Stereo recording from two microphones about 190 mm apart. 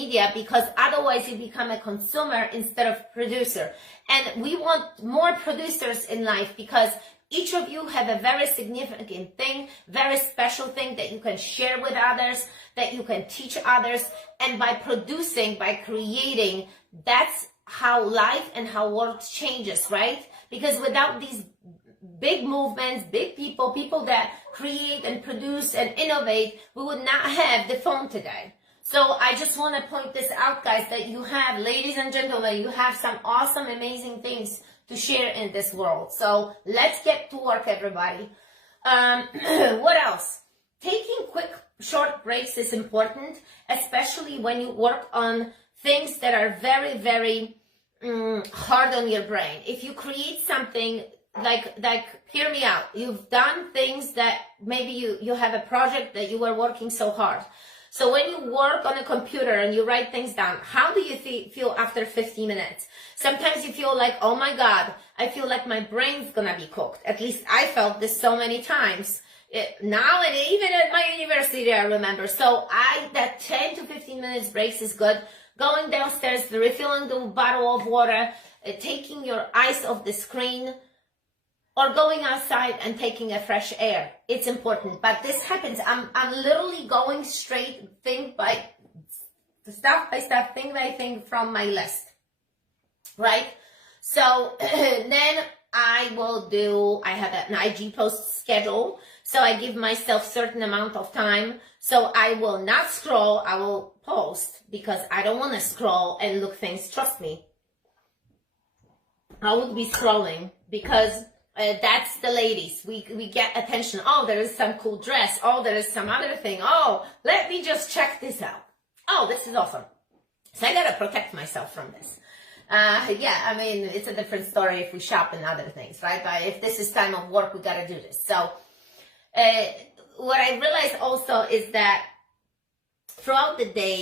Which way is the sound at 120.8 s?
Centre (ahead or behind).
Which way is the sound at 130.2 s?
Centre (ahead or behind).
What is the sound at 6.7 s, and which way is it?
A woman's voice, centre (ahead or behind).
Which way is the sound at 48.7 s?
Centre (ahead or behind).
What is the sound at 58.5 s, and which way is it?
A woman's voice, centre (ahead or behind).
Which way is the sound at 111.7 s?
Centre (ahead or behind).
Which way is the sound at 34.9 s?
15° right (ahead or behind).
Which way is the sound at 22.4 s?
Centre (ahead or behind).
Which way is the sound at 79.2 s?
Centre (ahead or behind).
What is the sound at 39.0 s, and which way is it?
Speech, 15° right (ahead or behind).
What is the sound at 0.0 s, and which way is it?
A woman's voice, centre (ahead or behind).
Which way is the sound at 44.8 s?
Centre (ahead or behind).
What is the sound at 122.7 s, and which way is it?
A woman's voice, 15° right (ahead or behind).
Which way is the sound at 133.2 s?
Centre (ahead or behind).